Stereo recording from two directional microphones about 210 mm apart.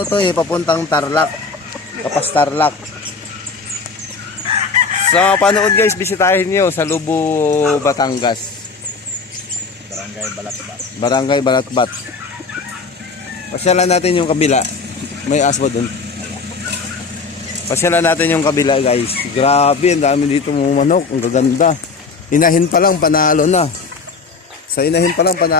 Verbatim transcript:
Ito eh, papuntang Tarlac. Kapas Tarlac. So, panood guys, bisitahin nyo sa Lubo, Batangas. Barangay Balatbat. Barangay Balatbat. Pasyalan natin yung kabila. May aswa dun. Pasyalan natin yung kabila guys. Grabe, ang dami dito mga manok. Ang gaganda. Inahin pa lang, panalo na. Sa inahin pa lang, panalo.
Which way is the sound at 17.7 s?
10° left (ahead or behind).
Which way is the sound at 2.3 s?
10° left (ahead or behind).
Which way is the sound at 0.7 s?
15° left (ahead or behind).